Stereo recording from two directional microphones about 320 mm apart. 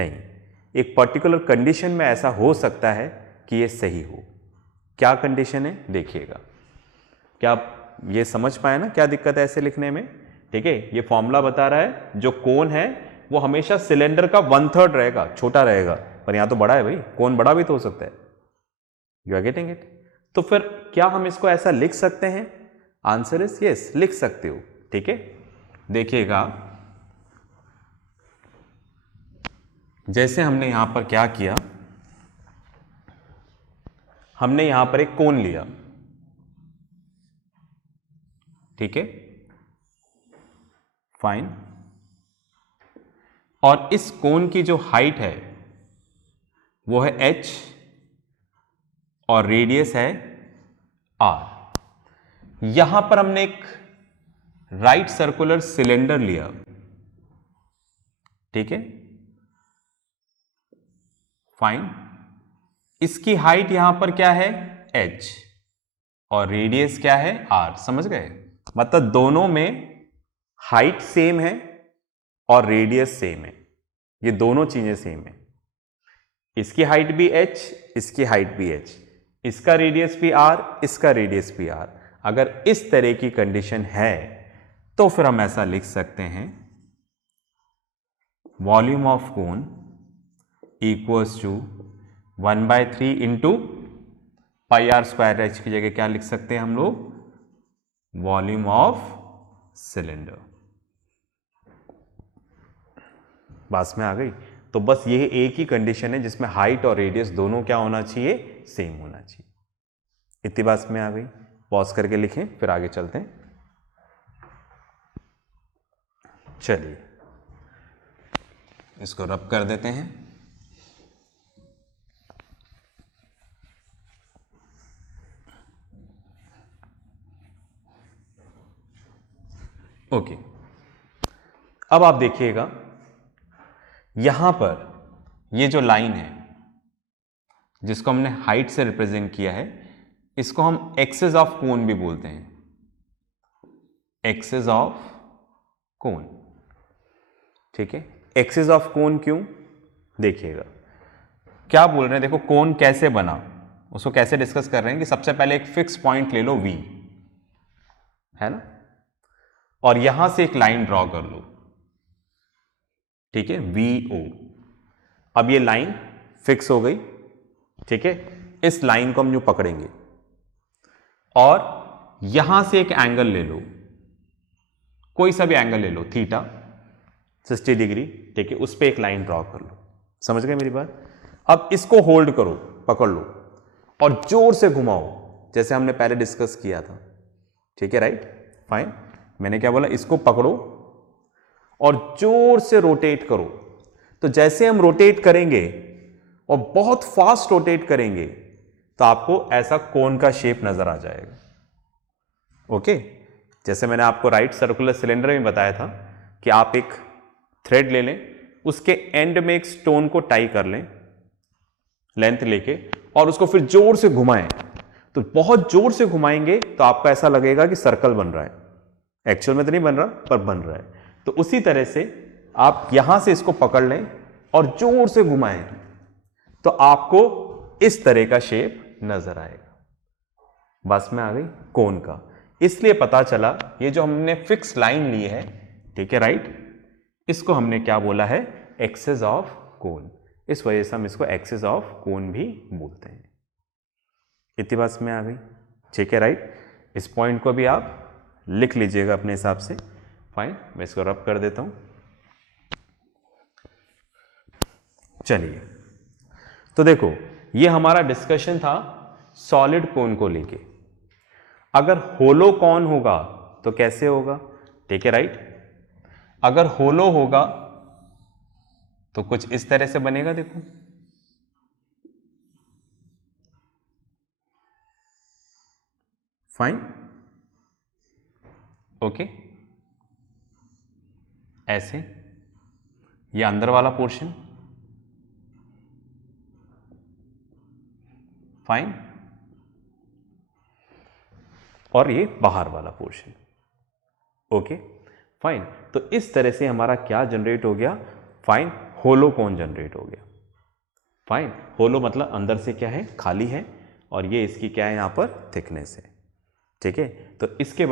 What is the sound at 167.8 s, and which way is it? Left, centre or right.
A man's voice, centre.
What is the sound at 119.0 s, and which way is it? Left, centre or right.
Speech, centre.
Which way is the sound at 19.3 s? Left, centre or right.
Centre.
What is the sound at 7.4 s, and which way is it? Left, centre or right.
A man's voice, centre.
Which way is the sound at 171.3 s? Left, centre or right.
Centre.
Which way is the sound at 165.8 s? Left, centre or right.
Centre.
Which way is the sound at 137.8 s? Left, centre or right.
Centre.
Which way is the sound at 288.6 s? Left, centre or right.
Centre.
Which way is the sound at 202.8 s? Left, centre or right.
Centre.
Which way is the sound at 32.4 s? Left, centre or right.
Centre.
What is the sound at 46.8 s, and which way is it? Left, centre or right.
A man's voice, centre.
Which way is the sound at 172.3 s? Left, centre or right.
Centre.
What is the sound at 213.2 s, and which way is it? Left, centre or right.
A man's voice, centre.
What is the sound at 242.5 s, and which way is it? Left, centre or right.
Speech, right.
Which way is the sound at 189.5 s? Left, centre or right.
Centre.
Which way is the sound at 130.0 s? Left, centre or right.
Centre.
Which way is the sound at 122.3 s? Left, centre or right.
Centre.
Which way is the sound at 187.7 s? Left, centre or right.
Centre.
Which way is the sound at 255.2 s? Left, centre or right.
Centre.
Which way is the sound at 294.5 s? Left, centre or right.
Centre.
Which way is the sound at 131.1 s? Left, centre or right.
Centre.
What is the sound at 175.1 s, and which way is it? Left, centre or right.
A man's voice, centre.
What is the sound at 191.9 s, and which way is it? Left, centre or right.
A man's voice, centre.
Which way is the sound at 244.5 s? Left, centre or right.
Centre.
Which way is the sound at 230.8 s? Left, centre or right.
Centre.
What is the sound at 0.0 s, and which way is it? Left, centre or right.
A man's voice, centre.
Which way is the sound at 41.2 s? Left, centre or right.
Centre.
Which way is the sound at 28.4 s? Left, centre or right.
Centre.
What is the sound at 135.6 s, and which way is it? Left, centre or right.
A man's voice, centre.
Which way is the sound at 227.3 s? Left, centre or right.
Centre.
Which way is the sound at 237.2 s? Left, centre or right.
Centre.